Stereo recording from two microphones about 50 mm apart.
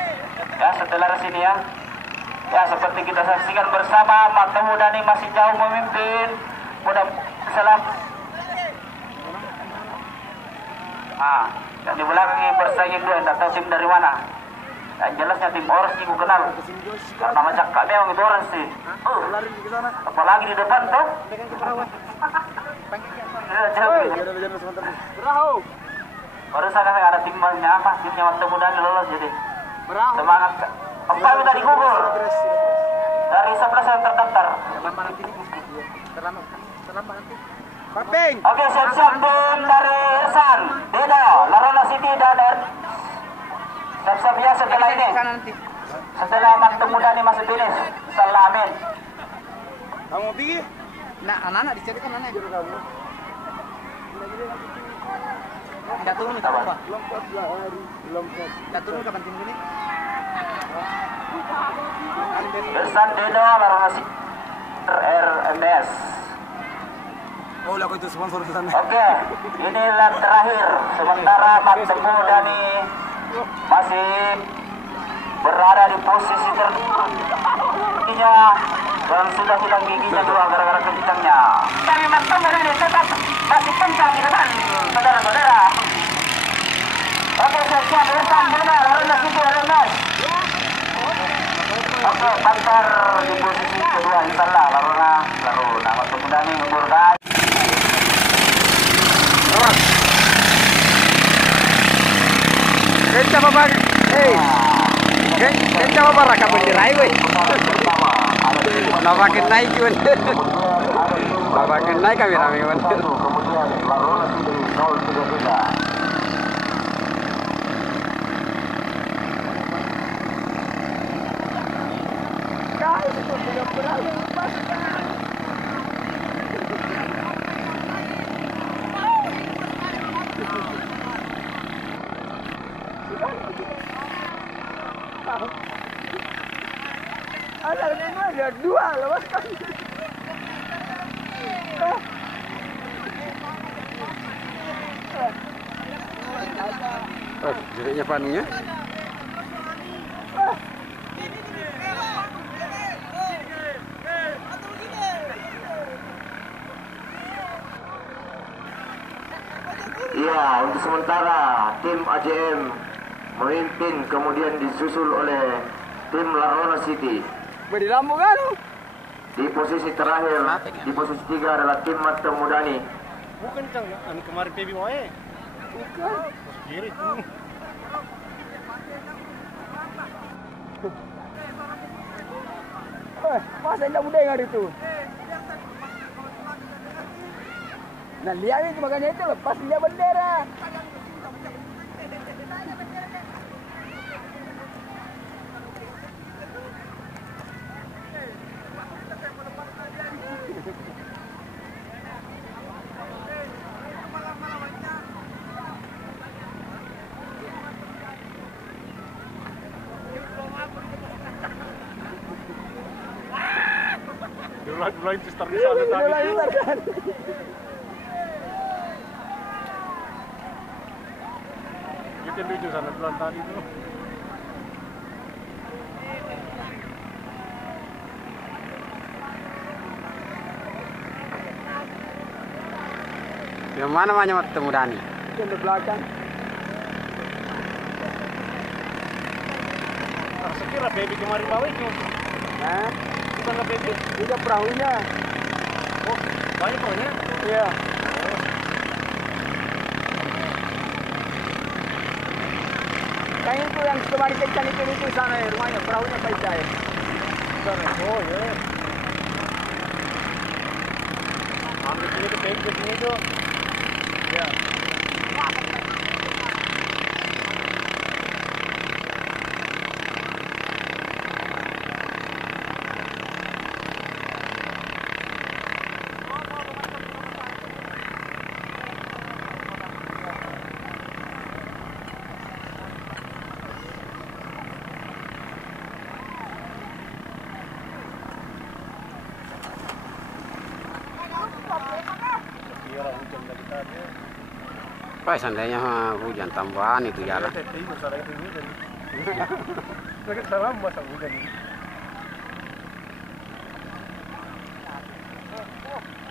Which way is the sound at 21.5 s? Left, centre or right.
Right.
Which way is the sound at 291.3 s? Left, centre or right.
Right.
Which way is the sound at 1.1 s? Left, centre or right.
Right.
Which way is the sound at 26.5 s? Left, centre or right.
Right.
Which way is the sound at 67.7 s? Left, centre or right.
Left.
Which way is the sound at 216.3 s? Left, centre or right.
Right.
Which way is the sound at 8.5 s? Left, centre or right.
Right.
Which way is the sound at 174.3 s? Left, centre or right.
Left.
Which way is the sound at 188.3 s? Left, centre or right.
Right.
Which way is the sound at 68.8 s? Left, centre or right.
Right.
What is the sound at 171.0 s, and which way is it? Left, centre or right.
A man's voice, right.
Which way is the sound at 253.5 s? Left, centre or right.
Centre.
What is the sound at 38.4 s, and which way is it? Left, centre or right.
A man's voice, right.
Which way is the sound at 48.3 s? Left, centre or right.
Right.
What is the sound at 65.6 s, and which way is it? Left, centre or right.
Speech, right.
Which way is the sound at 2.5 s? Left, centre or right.
Right.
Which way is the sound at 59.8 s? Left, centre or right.
Right.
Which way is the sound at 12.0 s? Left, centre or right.
Right.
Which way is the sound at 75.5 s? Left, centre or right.
Right.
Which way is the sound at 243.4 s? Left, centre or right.
Centre.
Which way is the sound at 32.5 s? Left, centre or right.
Right.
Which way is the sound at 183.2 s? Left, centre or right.
Right.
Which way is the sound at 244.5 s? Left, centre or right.
Centre.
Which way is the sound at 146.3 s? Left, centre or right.
Right.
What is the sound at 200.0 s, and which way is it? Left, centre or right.
Vehicle, right.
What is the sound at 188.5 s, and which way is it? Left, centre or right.
Speech, right.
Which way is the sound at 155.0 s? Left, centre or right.
Right.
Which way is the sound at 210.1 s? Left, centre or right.
Right.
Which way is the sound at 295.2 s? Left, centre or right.
Centre.